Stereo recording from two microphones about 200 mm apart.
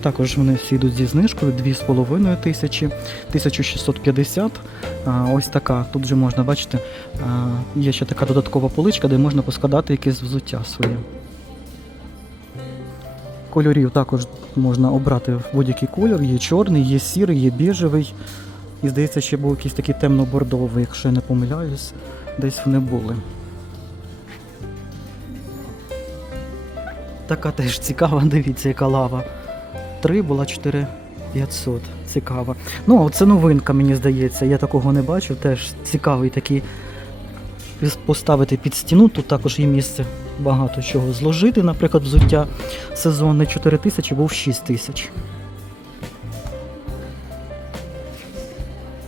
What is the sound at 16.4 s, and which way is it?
Speech, 5° right (ahead or behind).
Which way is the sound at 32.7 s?
Centre (ahead or behind).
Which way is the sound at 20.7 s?
20° left (ahead or behind).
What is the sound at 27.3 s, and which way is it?
Speech, centre (ahead or behind).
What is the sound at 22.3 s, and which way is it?
Speech, 10° left (ahead or behind).